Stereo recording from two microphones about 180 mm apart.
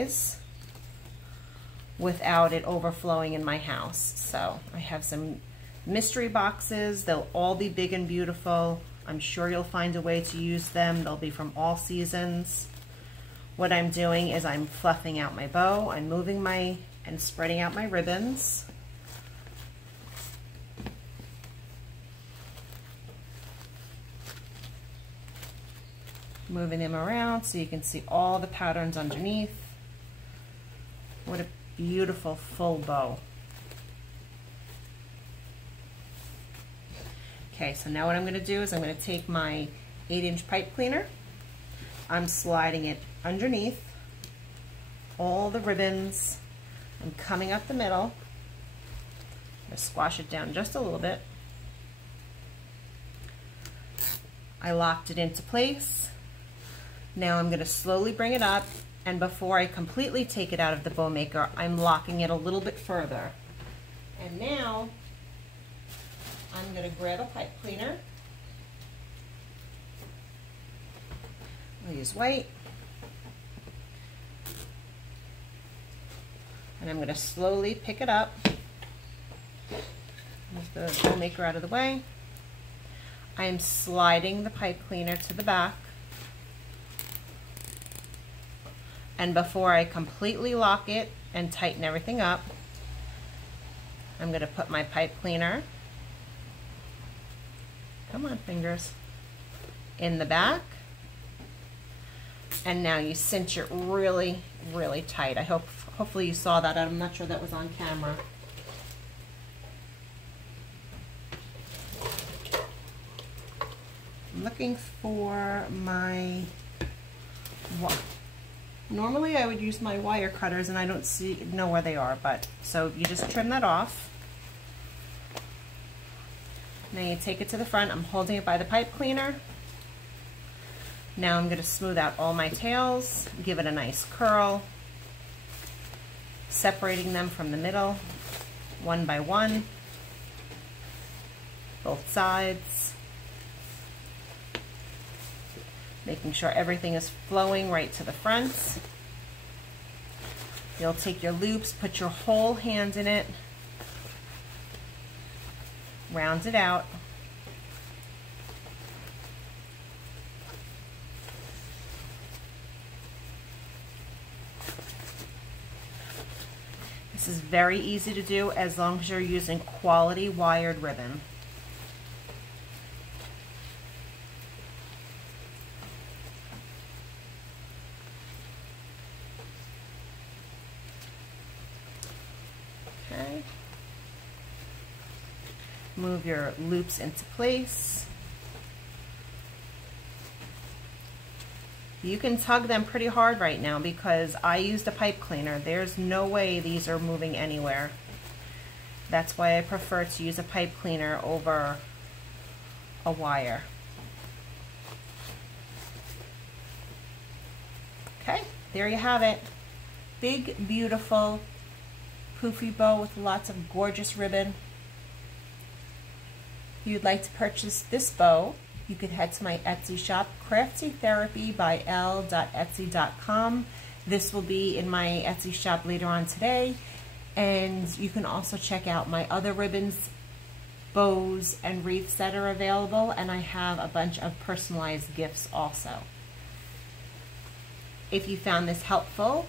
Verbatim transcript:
without it overflowing in my house. So I have some mystery boxes. They'll all be big and beautiful. I'm sure you'll find a way to use them. They'll be from all seasons. What I'm doing is I'm fluffing out my bow. I'm moving my and spreading out my ribbons. Moving them around so you can see all the patterns underneath. What a beautiful full bow. Okay, so now what I'm going to do is I'm going to take my eight inch pipe cleaner. I'm sliding it underneath all the ribbons. I'm coming up the middle. I'm going to squash it down just a little bit. I locked it into place. Now I'm going to slowly bring it up, and before I completely take it out of the bow maker, I'm locking it a little bit further. And now I'm going to grab a pipe cleaner. I'll use white. And I'm going to slowly pick it up. Move the bow maker out of the way. I am sliding the pipe cleaner to the back. And before I completely lock it and tighten everything up, I'm going to put my pipe cleaner, come on fingers, in the back. And now you cinch it really, really tight. I hope, hopefully you saw that. I'm not sure that was on camera. I'm looking for my, what? Normally I would use my wire cutters and I don't see know where they are, but so you just trim that off. Now you take it to the front. I'm holding it by the pipe cleaner. Now I'm going to smooth out all my tails, give it a nice curl, separating them from the middle, one by one, both sides. Making sure everything is flowing right to the front. You'll take your loops, put your whole hand in it, round it out. This is very easy to do as long as you're using quality wired ribbon. Okay. Move your loops into place. You can tug them pretty hard right now because I used a pipe cleaner. There's no way these are moving anywhere. That's why I prefer to use a pipe cleaner over a wire. Okay, there you have it. Big, beautiful, poofy bow with lots of gorgeous ribbon. If you'd like to purchase this bow, you could head to my Etsy shop, crafty therapy by elle dot etsy dot com. This will be in my Etsy shop later on today. And you can also check out my other ribbons, bows, and wreaths that are available. And I have a bunch of personalized gifts also. If you found this helpful,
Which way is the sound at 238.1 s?
5° left (ahead or behind).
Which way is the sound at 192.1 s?
5° left (ahead or behind).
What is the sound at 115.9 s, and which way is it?
Speech, 15° left (ahead or behind).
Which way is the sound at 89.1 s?
5° left (ahead or behind).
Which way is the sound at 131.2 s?
10° left (ahead or behind).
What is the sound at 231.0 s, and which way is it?
Speech, 10° left (ahead or behind).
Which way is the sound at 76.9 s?
5° left (ahead or behind).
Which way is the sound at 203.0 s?
5° left (ahead or behind).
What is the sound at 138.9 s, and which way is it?
Speech, 10° left (ahead or behind).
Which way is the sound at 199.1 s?
10° left (ahead or behind).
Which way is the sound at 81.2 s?
5° left (ahead or behind).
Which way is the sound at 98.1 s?
5° left (ahead or behind).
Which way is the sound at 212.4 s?
10° left (ahead or behind).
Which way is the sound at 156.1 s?
10° left (ahead or behind).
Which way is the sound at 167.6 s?
5° left (ahead or behind).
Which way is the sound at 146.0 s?
10° left (ahead or behind).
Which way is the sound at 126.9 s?
10° left (ahead or behind).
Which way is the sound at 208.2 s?
10° left (ahead or behind).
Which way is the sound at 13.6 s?
10° left (ahead or behind).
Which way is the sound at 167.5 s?
5° left (ahead or behind).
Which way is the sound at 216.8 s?
10° left (ahead or behind).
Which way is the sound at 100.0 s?
5° left (ahead or behind).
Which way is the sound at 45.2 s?
15° left (ahead or behind).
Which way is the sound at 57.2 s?
10° left (ahead or behind).